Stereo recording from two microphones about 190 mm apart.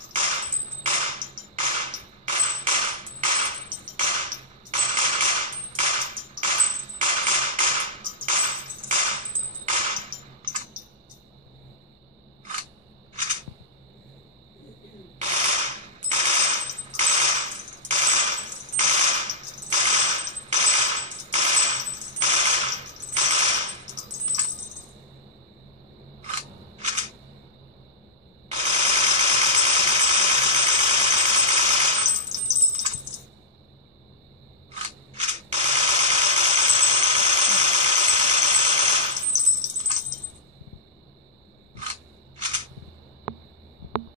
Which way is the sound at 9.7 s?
40° right (ahead or behind).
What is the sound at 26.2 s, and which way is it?
Rub, 35° right (ahead or behind).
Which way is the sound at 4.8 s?
35° right (ahead or behind).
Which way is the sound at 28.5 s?
35° right (ahead or behind).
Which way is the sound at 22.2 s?
35° right (ahead or behind).